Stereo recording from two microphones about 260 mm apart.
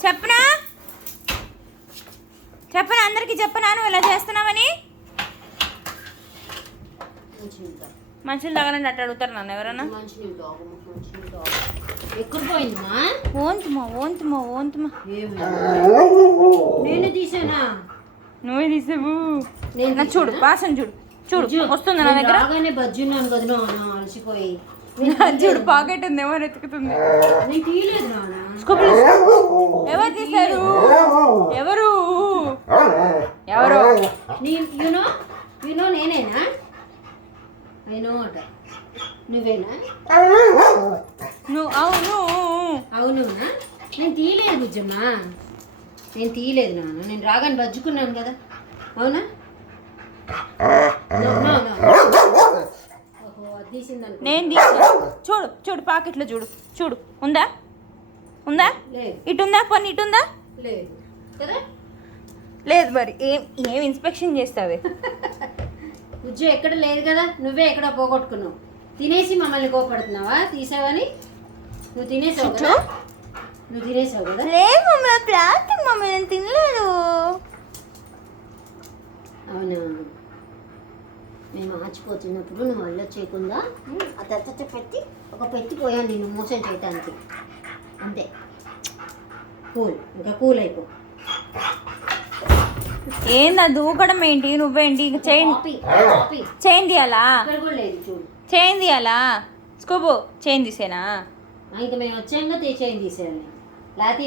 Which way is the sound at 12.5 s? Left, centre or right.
Left.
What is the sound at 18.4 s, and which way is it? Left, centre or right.
A woman's voice, centre.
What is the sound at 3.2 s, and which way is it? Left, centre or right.
A woman's voice, centre.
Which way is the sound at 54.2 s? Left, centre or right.
Centre.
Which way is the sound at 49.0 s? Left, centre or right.
Centre.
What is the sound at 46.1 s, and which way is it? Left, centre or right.
A woman's voice, left.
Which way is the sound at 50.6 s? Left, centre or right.
Centre.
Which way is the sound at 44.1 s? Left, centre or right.
Left.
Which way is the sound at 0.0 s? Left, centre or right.
Centre.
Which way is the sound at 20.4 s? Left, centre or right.
Centre.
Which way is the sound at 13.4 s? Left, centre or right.
Centre.